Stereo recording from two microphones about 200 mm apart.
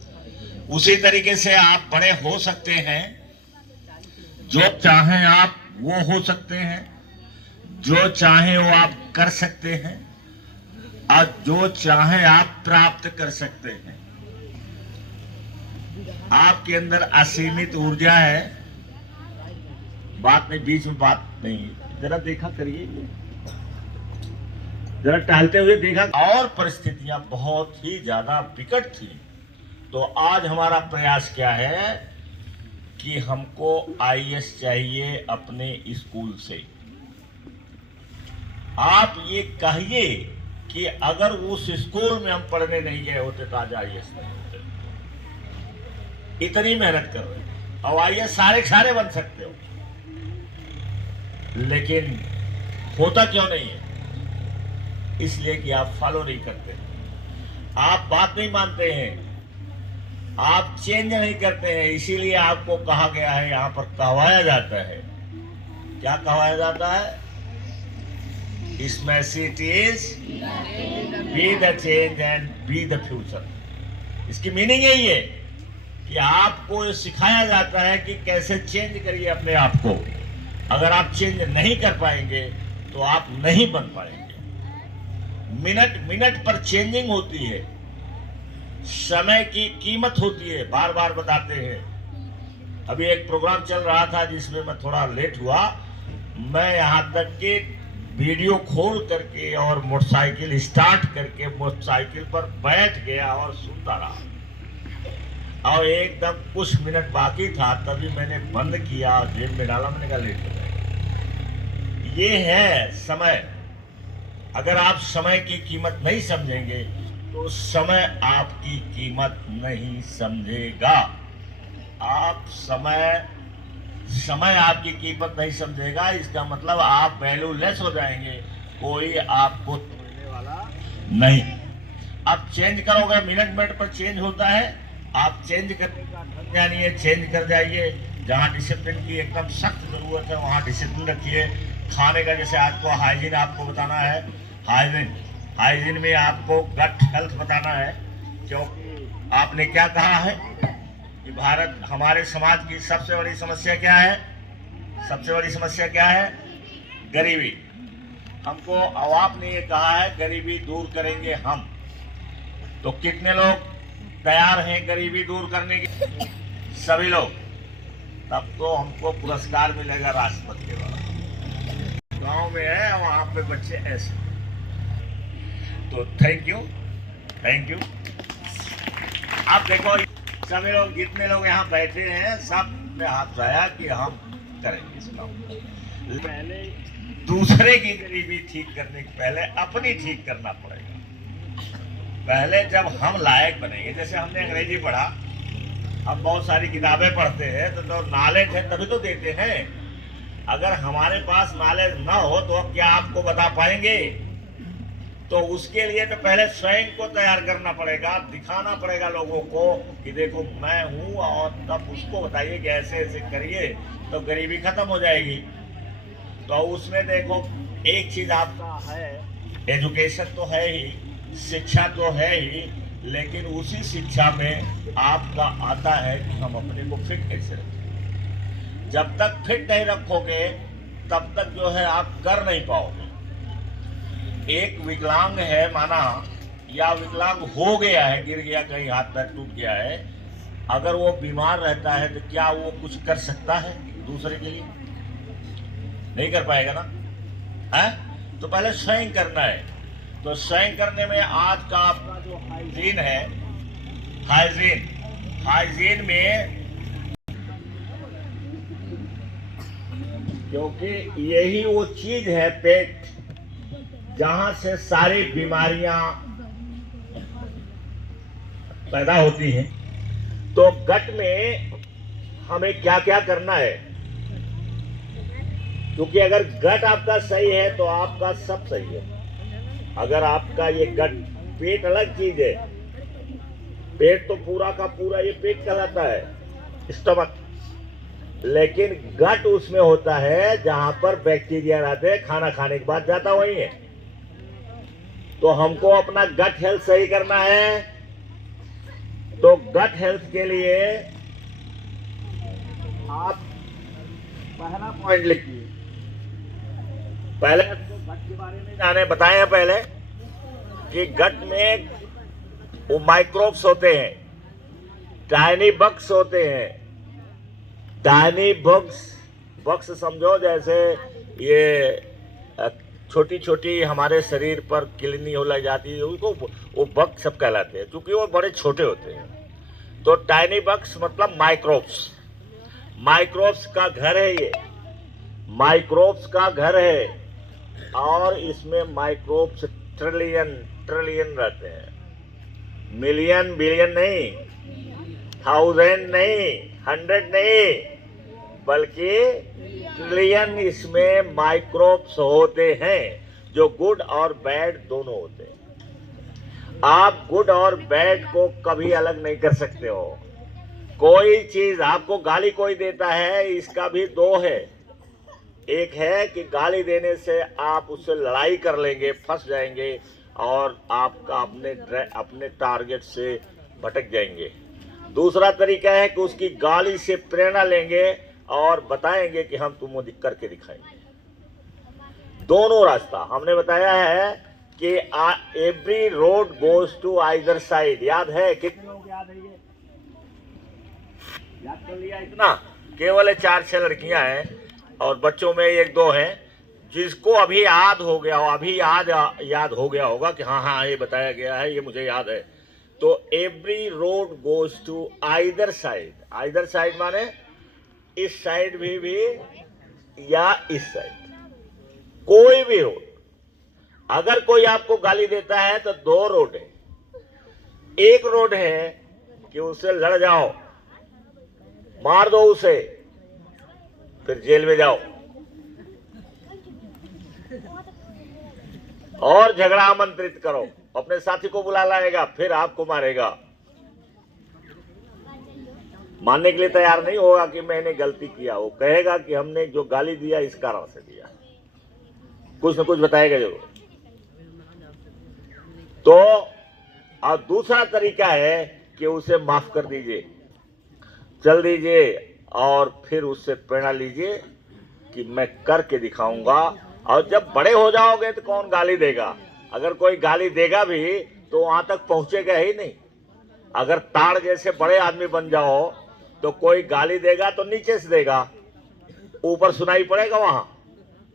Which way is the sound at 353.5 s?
5° right (ahead or behind).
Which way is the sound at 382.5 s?
Centre (ahead or behind).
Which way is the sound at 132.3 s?
25° right (ahead or behind).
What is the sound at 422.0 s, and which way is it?
Speech, 10° right (ahead or behind).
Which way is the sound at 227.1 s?
30° right (ahead or behind).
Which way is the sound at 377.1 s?
5° right (ahead or behind).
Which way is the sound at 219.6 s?
35° right (ahead or behind).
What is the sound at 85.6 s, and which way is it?
A man's voice, 30° right (ahead or behind).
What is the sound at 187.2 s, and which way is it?
A man's voice, 35° right (ahead or behind).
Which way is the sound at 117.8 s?
35° right (ahead or behind).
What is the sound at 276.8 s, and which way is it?
A man's voice, 30° right (ahead or behind).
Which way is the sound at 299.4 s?
10° right (ahead or behind).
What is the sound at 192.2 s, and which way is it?
Speech, 40° right (ahead or behind).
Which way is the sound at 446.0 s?
10° right (ahead or behind).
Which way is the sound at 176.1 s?
50° right (ahead or behind).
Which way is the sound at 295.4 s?
15° right (ahead or behind).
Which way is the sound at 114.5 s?
30° right (ahead or behind).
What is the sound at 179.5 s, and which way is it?
A man's voice, 35° right (ahead or behind).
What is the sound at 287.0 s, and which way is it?
A man's voice, centre (ahead or behind).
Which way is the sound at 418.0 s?
10° right (ahead or behind).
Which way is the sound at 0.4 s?
50° right (ahead or behind).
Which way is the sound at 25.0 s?
35° right (ahead or behind).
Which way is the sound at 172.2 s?
55° right (ahead or behind).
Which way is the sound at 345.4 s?
5° right (ahead or behind).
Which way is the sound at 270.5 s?
20° right (ahead or behind).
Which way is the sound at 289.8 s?
10° right (ahead or behind).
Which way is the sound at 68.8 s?
30° right (ahead or behind).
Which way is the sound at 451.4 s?
10° right (ahead or behind).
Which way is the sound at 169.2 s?
30° left (ahead or behind).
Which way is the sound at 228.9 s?
25° right (ahead or behind).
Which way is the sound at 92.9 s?
30° right (ahead or behind).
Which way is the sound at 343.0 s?
Centre (ahead or behind).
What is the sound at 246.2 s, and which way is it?
A man's voice, 25° right (ahead or behind).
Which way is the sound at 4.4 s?
50° right (ahead or behind).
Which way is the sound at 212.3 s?
35° right (ahead or behind).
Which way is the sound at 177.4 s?
40° right (ahead or behind).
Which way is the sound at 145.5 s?
40° right (ahead or behind).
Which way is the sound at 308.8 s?
10° right (ahead or behind).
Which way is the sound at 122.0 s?
40° right (ahead or behind).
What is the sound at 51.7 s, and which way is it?
A man's voice, 25° right (ahead or behind).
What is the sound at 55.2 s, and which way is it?
A man's voice, 25° right (ahead or behind).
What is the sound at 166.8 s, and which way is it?
A man's voice, 5° left (ahead or behind).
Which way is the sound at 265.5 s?
20° right (ahead or behind).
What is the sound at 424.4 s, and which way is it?
A man's voice, 5° right (ahead or behind).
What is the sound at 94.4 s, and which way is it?
A man's voice, 30° right (ahead or behind).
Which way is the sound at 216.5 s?
35° right (ahead or behind).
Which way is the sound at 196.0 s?
35° right (ahead or behind).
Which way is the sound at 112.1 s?
30° right (ahead or behind).